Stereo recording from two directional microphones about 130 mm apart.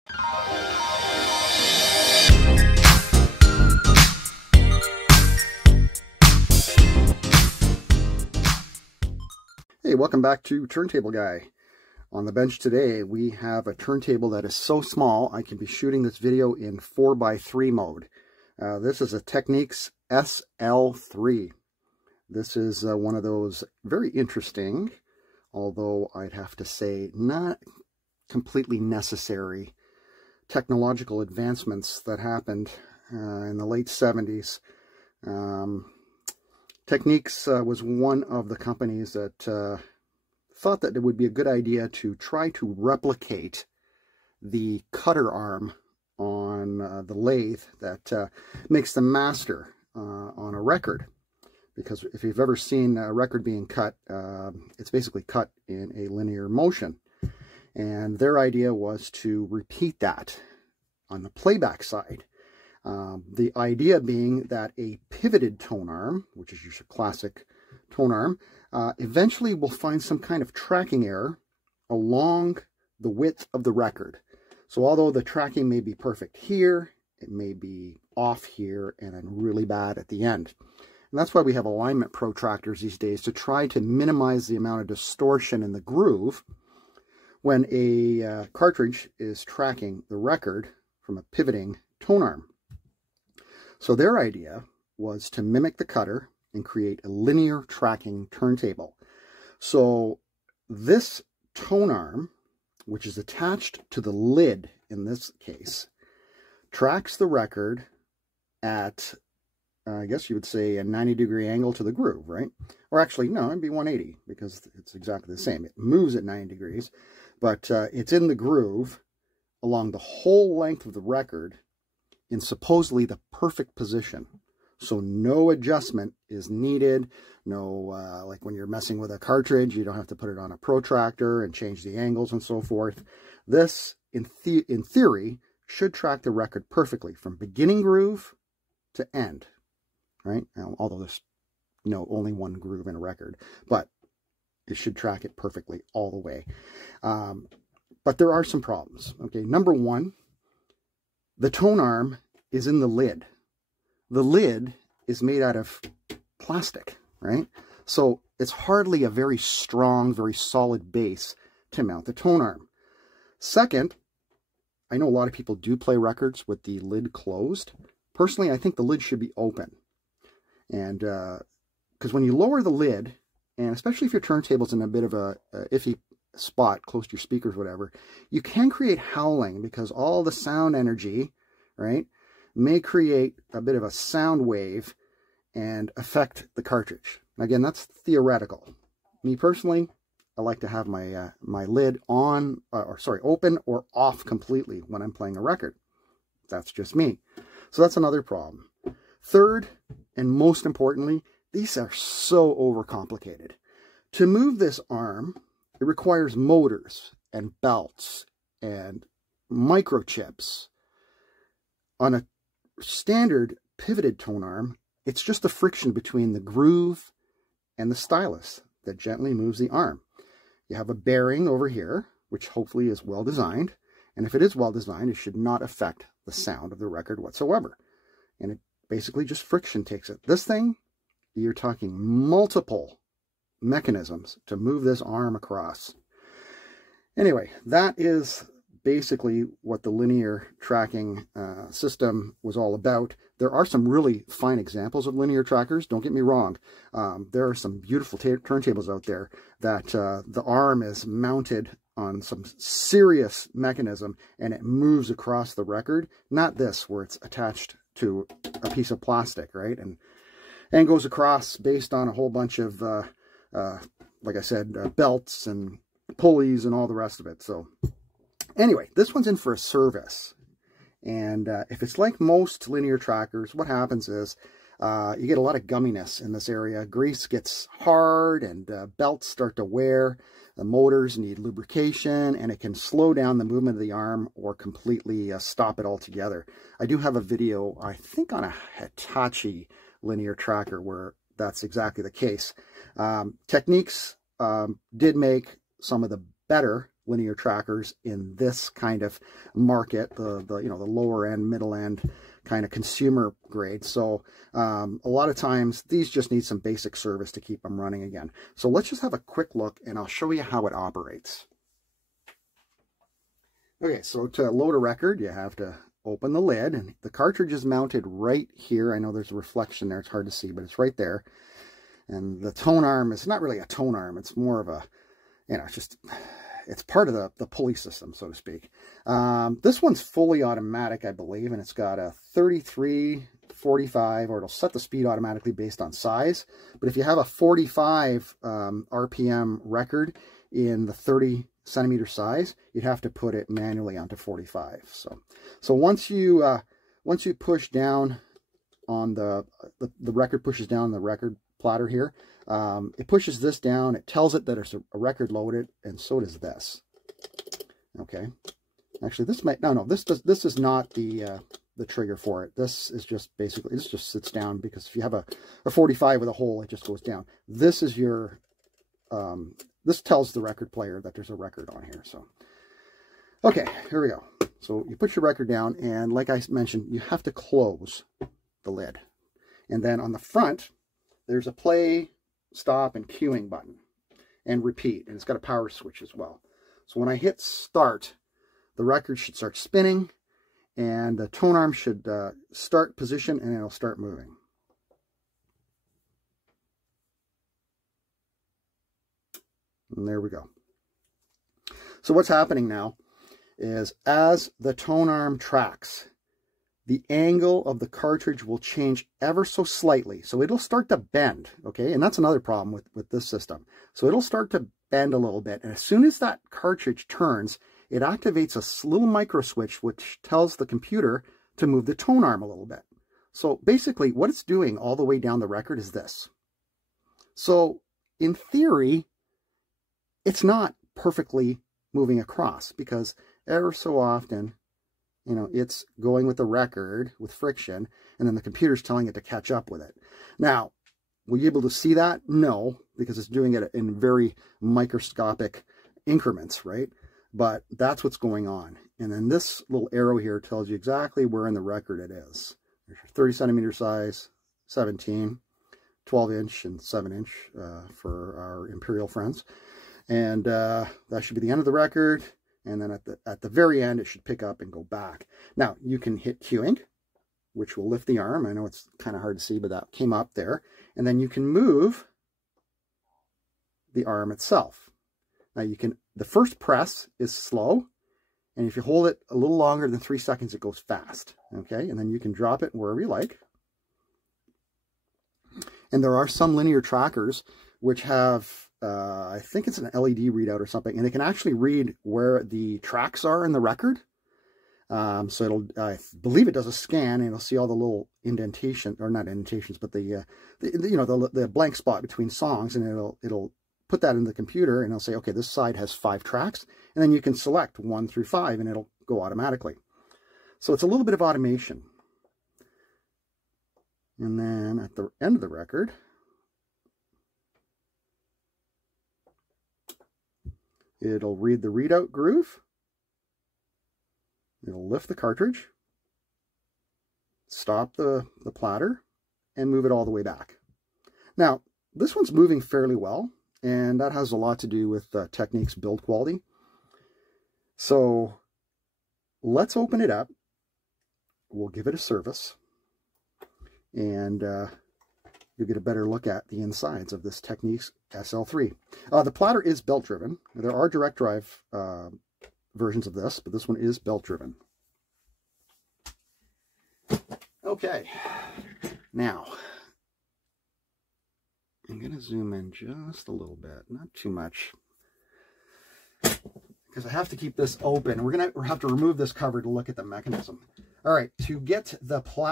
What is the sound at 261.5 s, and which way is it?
Speech, 35° right (ahead or behind).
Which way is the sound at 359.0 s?
35° right (ahead or behind).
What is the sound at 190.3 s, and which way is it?
Speech, 25° right (ahead or behind).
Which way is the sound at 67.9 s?
35° right (ahead or behind).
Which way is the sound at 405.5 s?
25° right (ahead or behind).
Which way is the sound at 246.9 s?
25° right (ahead or behind).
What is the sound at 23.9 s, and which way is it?
Speech, 20° right (ahead or behind).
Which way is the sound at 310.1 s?
10° right (ahead or behind).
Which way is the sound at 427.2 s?
25° right (ahead or behind).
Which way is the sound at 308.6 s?
25° right (ahead or behind).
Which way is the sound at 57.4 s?
20° right (ahead or behind).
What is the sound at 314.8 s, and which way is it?
Speech, 20° right (ahead or behind).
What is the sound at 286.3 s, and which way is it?
Speech, 25° right (ahead or behind).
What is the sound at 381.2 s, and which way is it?
Speech, 30° left (ahead or behind).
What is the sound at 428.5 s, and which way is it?
Speech, 30° right (ahead or behind).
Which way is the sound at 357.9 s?
30° right (ahead or behind).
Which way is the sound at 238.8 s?
20° right (ahead or behind).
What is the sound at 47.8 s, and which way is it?
Speech, 25° right (ahead or behind).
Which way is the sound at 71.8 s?
25° right (ahead or behind).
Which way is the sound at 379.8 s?
15° right (ahead or behind).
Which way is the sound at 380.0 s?
Centre (ahead or behind).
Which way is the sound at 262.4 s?
25° right (ahead or behind).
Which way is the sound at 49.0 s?
35° right (ahead or behind).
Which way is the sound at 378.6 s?
25° right (ahead or behind).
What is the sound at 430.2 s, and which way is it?
Speech, 35° right (ahead or behind).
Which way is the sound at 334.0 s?
25° right (ahead or behind).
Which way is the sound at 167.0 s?
35° right (ahead or behind).